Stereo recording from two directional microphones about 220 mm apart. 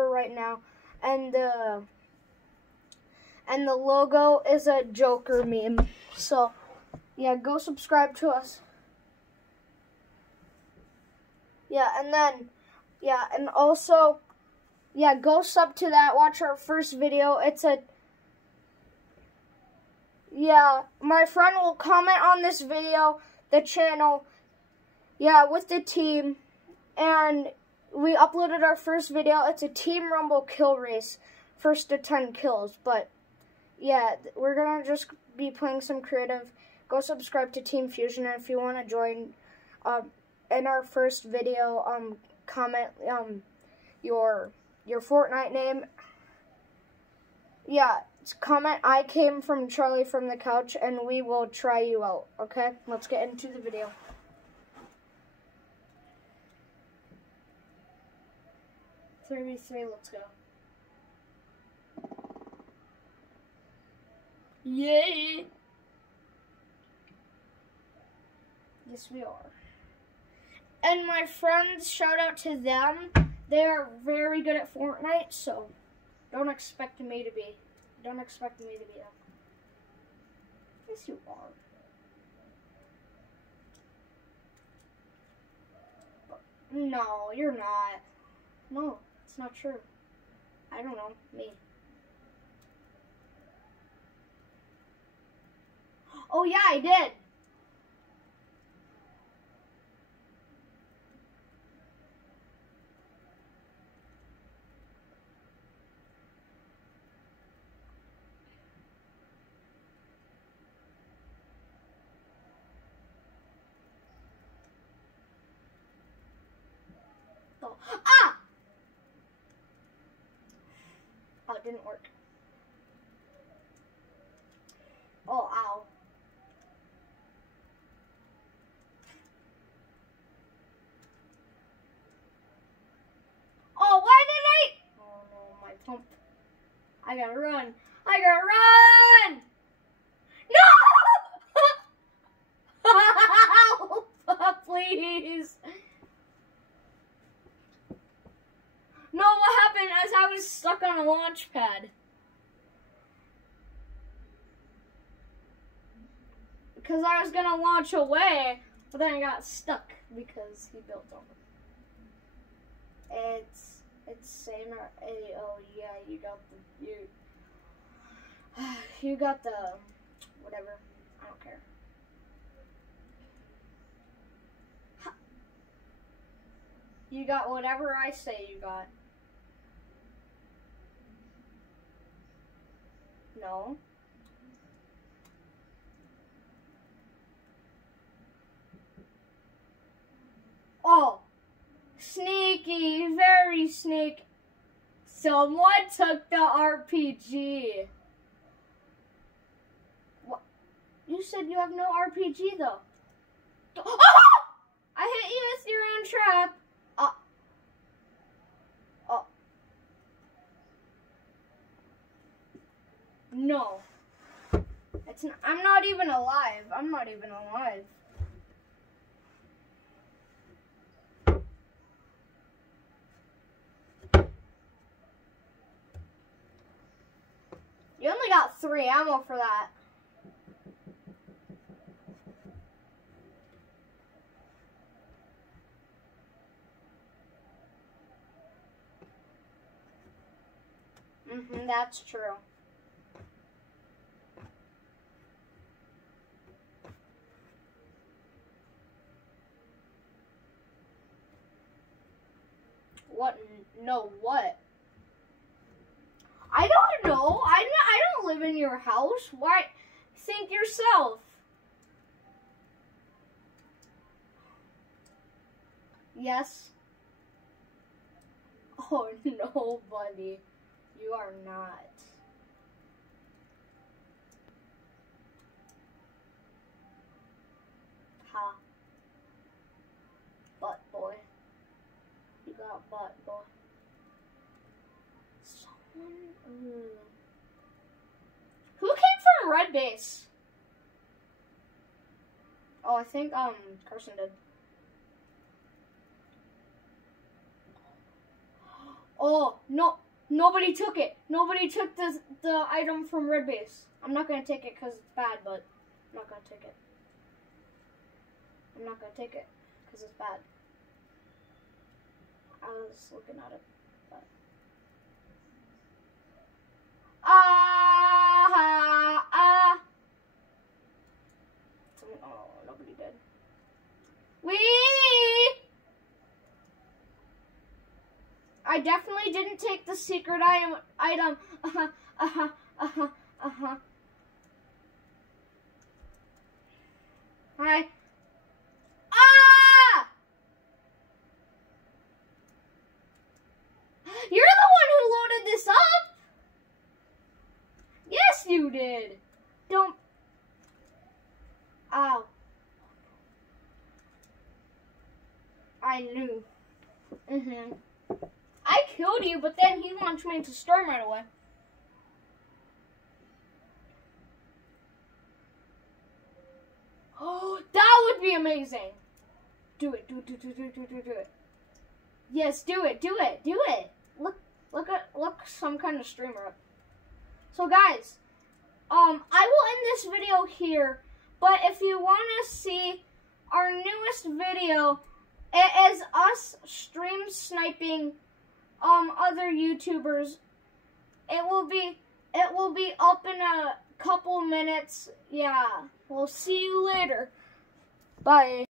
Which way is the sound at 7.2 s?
15° right (ahead or behind).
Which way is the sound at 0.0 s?
10° right (ahead or behind).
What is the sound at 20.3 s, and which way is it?
Speech, 10° right (ahead or behind).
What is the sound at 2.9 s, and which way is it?
Speech, 10° right (ahead or behind).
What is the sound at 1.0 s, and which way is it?
Speech, 10° right (ahead or behind).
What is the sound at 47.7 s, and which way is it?
A child's voice, 10° right (ahead or behind).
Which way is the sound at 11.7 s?
10° right (ahead or behind).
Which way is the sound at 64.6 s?
25° right (ahead or behind).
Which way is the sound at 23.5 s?
10° right (ahead or behind).